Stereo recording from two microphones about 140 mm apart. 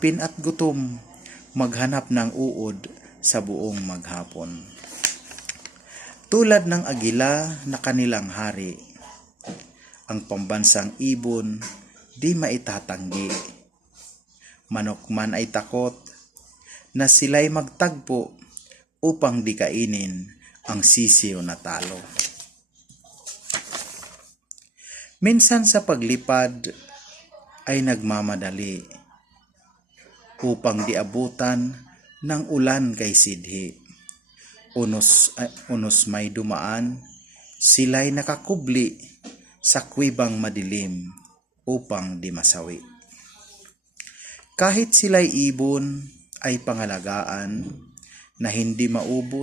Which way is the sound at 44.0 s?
10° left (ahead or behind).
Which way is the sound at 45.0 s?
10° left (ahead or behind).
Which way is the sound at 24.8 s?
10° left (ahead or behind).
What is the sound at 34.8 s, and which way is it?
A man's voice, 10° left (ahead or behind).